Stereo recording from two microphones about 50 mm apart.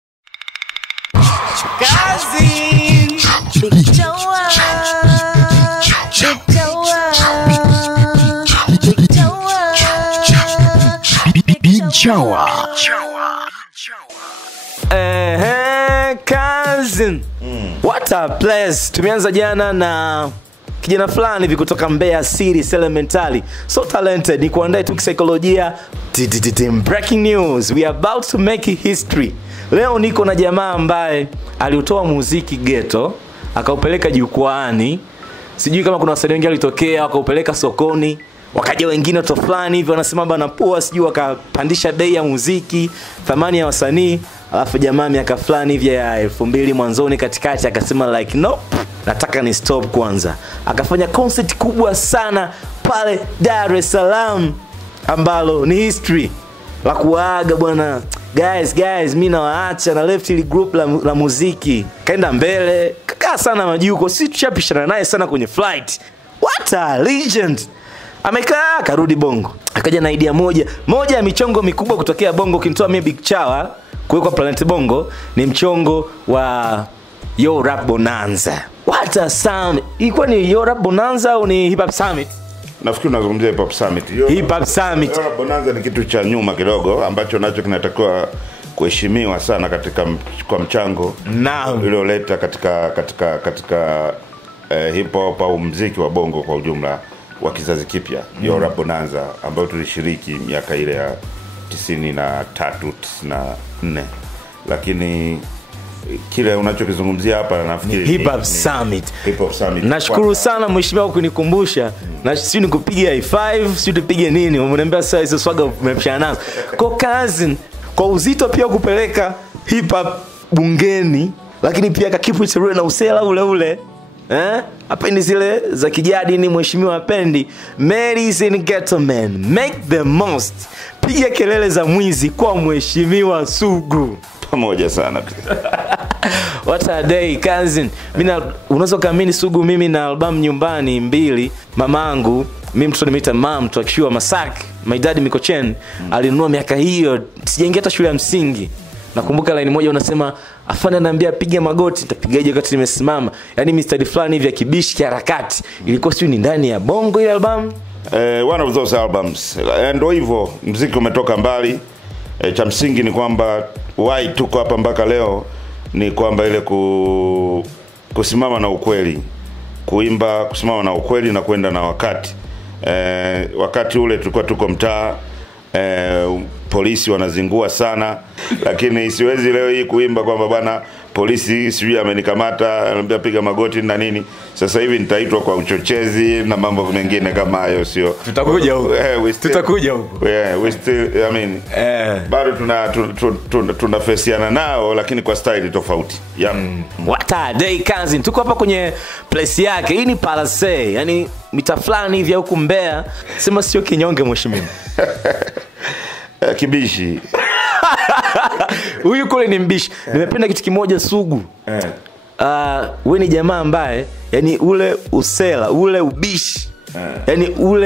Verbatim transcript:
Gazin, Big Joa, Big Joa, Big Joa, Big Joa. Eh, cousin. What a place. Tumeanza jana na kijana fulani hivi kutoka Mbeya City Elementary. So talented, ni kuandae tu kisaikolojia. Breaking news, we are about to make history. Leo niko na jamaa ambaye alitoa muziki ghetto, akaupeleka jukwaani. Sijui kama kuna wasanii wengine walitokea wakaupeleka sokoni, wakaja wengine watu fulani hivi wanasema bana poa, sijui wakapandisha bei ya muziki, thamani ya wasanii. Alafu jamaa miaka fulani hivi ya elfu mbili mwanzoni katikati akasema like no, nataka ni stop kwanza. Akafanya concert kubwa sana pale Dar es Salaam ambalo ni history. La kuaga bwana, guys guys mimi nawaacha na left ile group la, la muziki. Kaenda mbele, kakaa sana majuko, sisi tushapishana naye sana kwenye flight. What a legend. Amekaa karudi Bongo. Akaja na idea moja, moja ya michongo mikubwa kutokea Bongo kinitoa mimi Big Chawa kuwekwa Planet Bongo ni mchongo wa Yo Rap Bonanza. What a sound. Ilikuwa ni Yo Rap Bonanza au ni Hip Hop Summit? Nafikiri unazungumzia Hip Hop Summit. Hip Hop Summit. Yo Rap Bonanza ni kitu cha nyuma kidogo ambacho nacho kinatakiwa kuheshimiwa sana katika kwa mchango naam ulioleta katika katika katika uh, hip hop au muziki wa Bongo kwa ujumla wa kizazi kipya. Mm. Yo Rap Bonanza ambao tulishiriki miaka ile ya tisini na tatu tisini na nne, lakini kile unachokizungumzia hapa nafikiri Hip Hop Summit. Hip Hop Summit. Nashukuru sana mheshimiwa kunikumbusha. Hmm. Na sisi nikupigia high five, sisi tupige nini? Umeniambia sasa hizo swaga umepishana nazo. Kwa cousin, kwa uzito pia kupeleka hip hop bungeni, lakini pia kakipu iterewe na usela ule ule. Eh? Apendi zile za kijadi ni mheshimiwa apendi. Ladies and gentlemen, make the most. Piga kelele za mwizi kwa mheshimiwa Sugu. Pamoja sana. What a day cousin. Mimi unaweza kaamini Sugu mimi na album nyumbani mbili, mamangu mimi mtoto nimeita mam tu akishua Masaki, my dad Mikochen, mm. alinunua miaka hiyo sijaingia hata shule ya msingi. Nakumbuka line moja unasema afana ananiambia piga magoti, nitapigaje wakati nimesimama. Yaani mistari fulani hivi ya kibishi kia harakati. Ilikuwa sio ni ndani ya Bongo ile album. Uh, one of those albums. Ndio hivyo muziki umetoka mbali. E, cha msingi ni kwamba why tuko hapa mpaka leo ni kwamba ile ku, kusimama na ukweli, kuimba kusimama na ukweli na kwenda na wakati. E, wakati ule tulikuwa tuko mtaa, e, polisi wanazingua sana, lakini siwezi leo hii kuimba kwamba bana polisi sijui amenikamata ananiambia piga magoti na nini. Sasa hivi nitaitwa kwa uchochezi na mambo mengine kama hayo, sio? Tutakuja huko. Eh, tutakuja huko. Yeah, we still I mean eh bado tuna tuna tunafesiana nao lakini kwa style tofauti. Yeah. Mm. What a day cousin. Tuko hapa kwenye place yake. Hii ni Palace. Yaani mita fulani hivi huko Mbeya. Sema sio kinyonge mheshimiwa. Kibishi. Huyu kule ni mbishi. Nimependa kitu kimoja Sugu. Eh. Uh, wewe ni jamaa ambaye yani ule usela, ule ubishi. Eh. Yani ule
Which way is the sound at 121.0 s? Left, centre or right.
Right.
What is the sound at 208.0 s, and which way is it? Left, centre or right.
Snicker, centre.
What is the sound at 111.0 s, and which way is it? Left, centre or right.
Speech, centre.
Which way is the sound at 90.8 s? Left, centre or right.
Right.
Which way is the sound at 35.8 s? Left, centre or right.
Centre.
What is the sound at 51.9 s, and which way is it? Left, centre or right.
Speech, centre.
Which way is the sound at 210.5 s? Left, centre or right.
Centre.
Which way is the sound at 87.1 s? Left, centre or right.
Right.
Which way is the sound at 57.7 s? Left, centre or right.
Right.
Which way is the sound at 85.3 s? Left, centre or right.
Right.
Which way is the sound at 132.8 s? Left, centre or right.
Centre.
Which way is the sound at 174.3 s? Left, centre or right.
Centre.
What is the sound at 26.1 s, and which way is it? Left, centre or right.
Speech, centre.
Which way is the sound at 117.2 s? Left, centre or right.
Centre.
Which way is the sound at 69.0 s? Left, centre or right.
Centre.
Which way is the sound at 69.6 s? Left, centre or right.
Centre.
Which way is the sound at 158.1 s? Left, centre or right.
Right.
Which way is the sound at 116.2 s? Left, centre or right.
Centre.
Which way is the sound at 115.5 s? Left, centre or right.
Right.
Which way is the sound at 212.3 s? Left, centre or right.
Centre.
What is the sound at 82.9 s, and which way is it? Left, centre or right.
Speech, centre.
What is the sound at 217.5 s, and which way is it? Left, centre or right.
A man's voice, centre.